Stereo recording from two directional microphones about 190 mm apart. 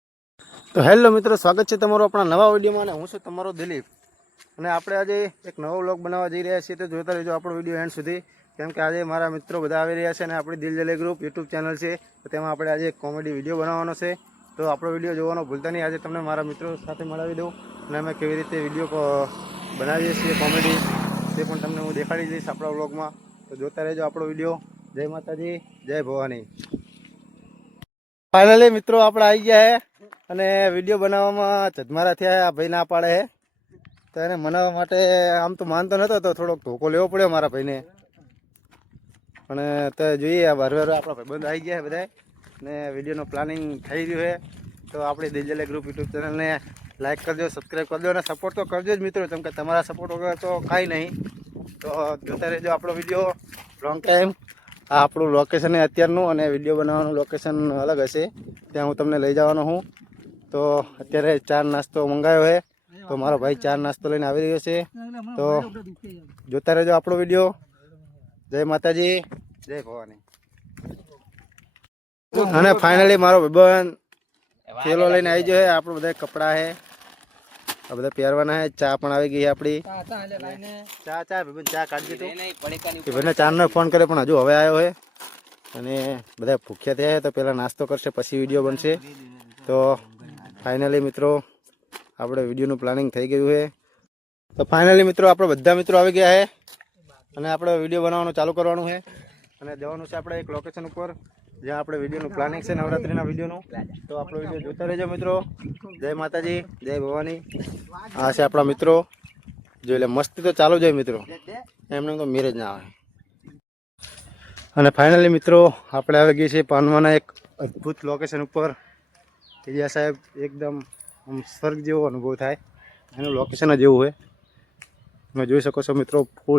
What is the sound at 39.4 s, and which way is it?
Speech, 10° left (ahead or behind).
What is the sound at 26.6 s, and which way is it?
Vehicle, 20° left (ahead or behind).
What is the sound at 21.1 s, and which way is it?
Vehicle, 15° left (ahead or behind).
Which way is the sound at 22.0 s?
10° right (ahead or behind).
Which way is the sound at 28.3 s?
5° left (ahead or behind).